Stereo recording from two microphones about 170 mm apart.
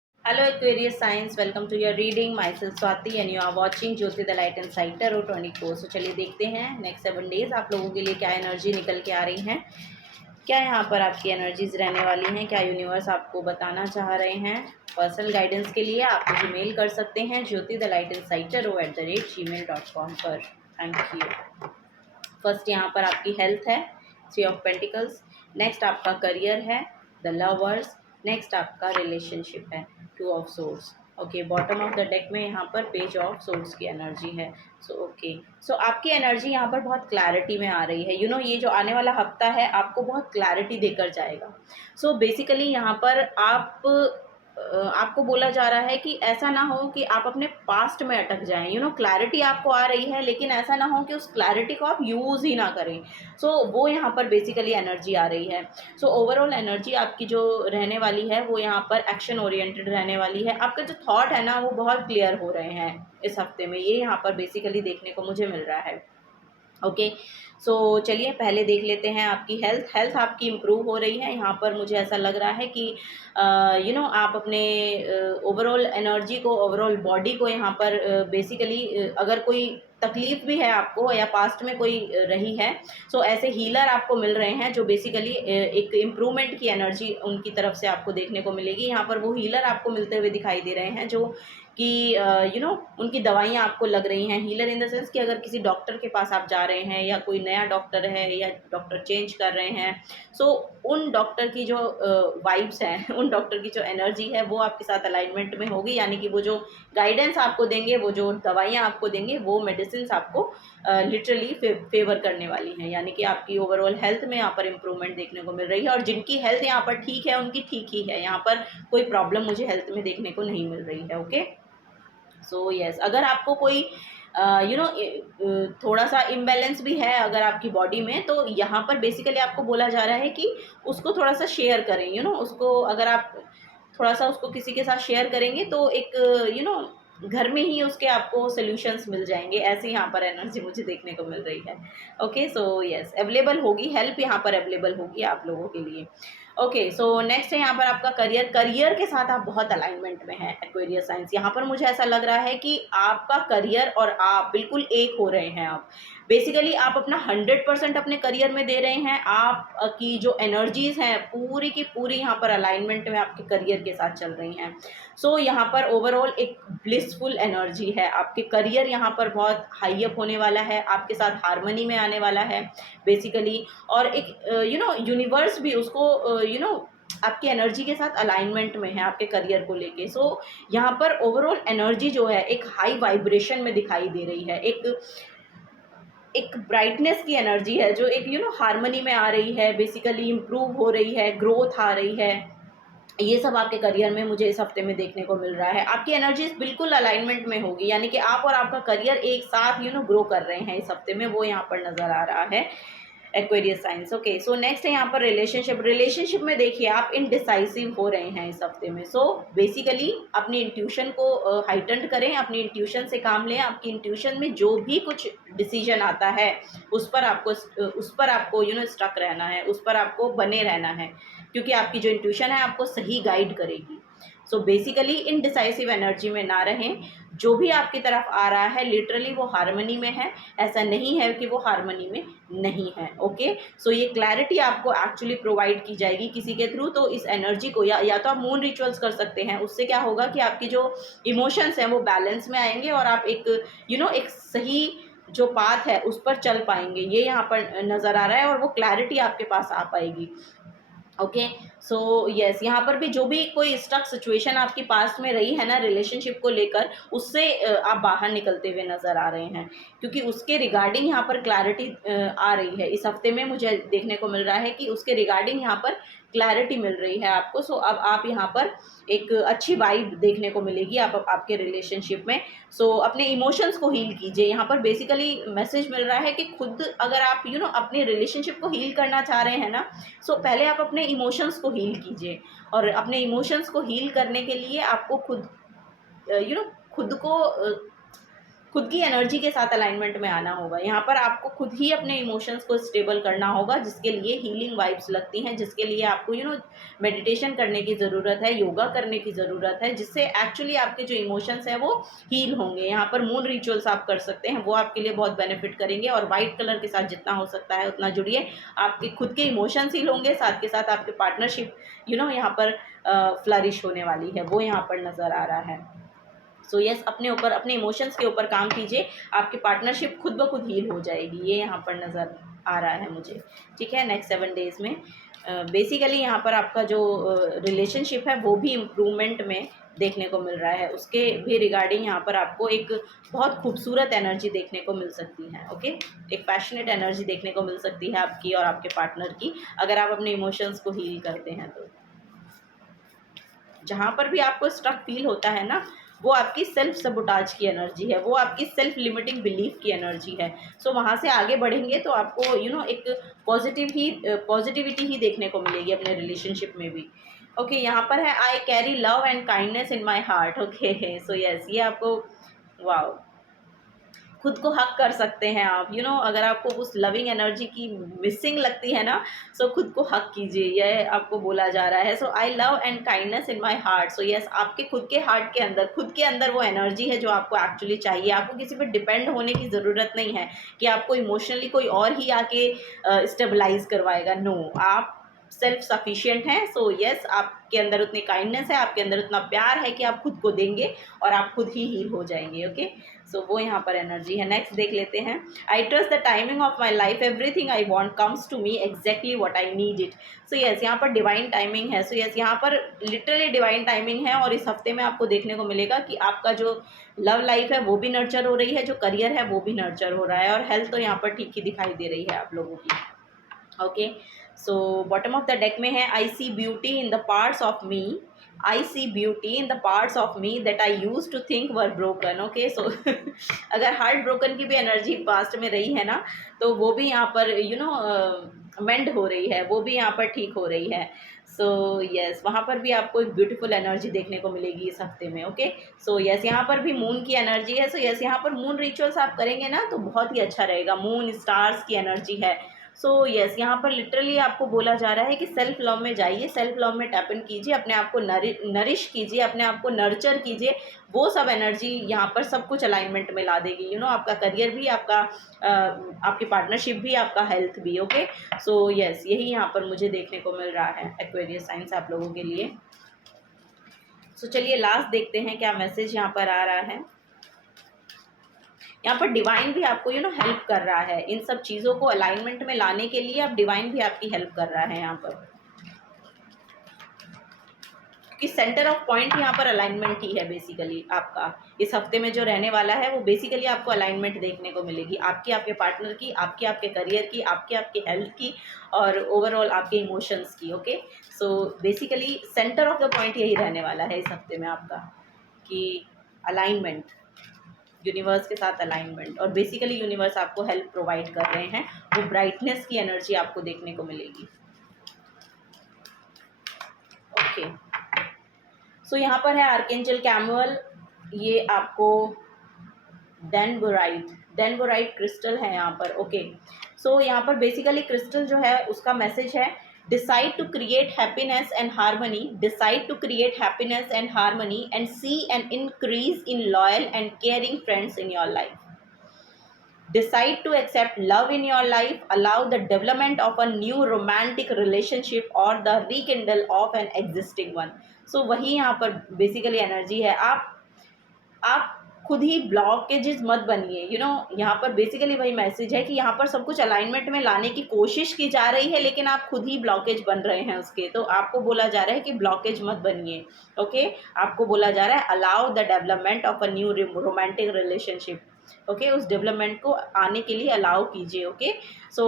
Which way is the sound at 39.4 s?
45° right (ahead or behind).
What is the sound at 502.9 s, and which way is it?
A woman's voice, 20° left (ahead or behind).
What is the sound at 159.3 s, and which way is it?
Speech, 15° left (ahead or behind).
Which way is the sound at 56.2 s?
15° left (ahead or behind).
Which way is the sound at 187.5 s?
15° left (ahead or behind).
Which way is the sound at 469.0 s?
10° left (ahead or behind).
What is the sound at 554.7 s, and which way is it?
Speech, 35° right (ahead or behind).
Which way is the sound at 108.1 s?
15° left (ahead or behind).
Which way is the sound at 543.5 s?
15° left (ahead or behind).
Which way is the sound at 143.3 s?
40° right (ahead or behind).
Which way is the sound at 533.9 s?
15° left (ahead or behind).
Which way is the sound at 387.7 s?
40° right (ahead or behind).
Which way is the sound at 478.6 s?
15° left (ahead or behind).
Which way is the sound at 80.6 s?
15° left (ahead or behind).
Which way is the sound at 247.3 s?
15° left (ahead or behind).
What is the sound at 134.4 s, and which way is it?
A woman's voice, 40° right (ahead or behind).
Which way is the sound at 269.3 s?
15° left (ahead or behind).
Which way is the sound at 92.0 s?
15° left (ahead or behind).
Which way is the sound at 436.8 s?
40° right (ahead or behind).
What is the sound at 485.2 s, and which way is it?
A woman's voice, 15° left (ahead or behind).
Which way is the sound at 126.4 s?
40° right (ahead or behind).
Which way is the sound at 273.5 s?
40° right (ahead or behind).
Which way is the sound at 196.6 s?
15° left (ahead or behind).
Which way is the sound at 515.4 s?
15° left (ahead or behind).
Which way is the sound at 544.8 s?
40° right (ahead or behind).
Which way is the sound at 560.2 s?
40° right (ahead or behind).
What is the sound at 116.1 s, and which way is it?
Speech, 40° right (ahead or behind).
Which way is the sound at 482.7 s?
40° right (ahead or behind).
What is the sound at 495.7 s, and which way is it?
Speech, 15° left (ahead or behind).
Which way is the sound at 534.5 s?
40° right (ahead or behind).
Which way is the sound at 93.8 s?
20° left (ahead or behind).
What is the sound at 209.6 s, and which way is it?
A woman's voice, 40° right (ahead or behind).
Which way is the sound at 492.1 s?
15° left (ahead or behind).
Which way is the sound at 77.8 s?
15° left (ahead or behind).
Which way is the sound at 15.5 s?
20° left (ahead or behind).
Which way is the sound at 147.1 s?
15° left (ahead or behind).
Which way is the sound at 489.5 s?
15° left (ahead or behind).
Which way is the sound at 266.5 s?
35° right (ahead or behind).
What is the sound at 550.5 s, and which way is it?
Speech, 35° right (ahead or behind).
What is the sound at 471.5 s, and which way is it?
A woman's voice, 40° right (ahead or behind).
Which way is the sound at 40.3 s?
20° left (ahead or behind).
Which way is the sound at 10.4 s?
45° right (ahead or behind).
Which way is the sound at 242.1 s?
40° right (ahead or behind).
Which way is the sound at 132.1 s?
40° right (ahead or behind).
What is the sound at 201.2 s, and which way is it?
A woman's voice, 15° left (ahead or behind).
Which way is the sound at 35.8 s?
45° right (ahead or behind).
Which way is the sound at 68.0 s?
15° left (ahead or behind).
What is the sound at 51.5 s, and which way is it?
A woman's voice, 40° right (ahead or behind).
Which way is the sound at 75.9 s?
10° left (ahead or behind).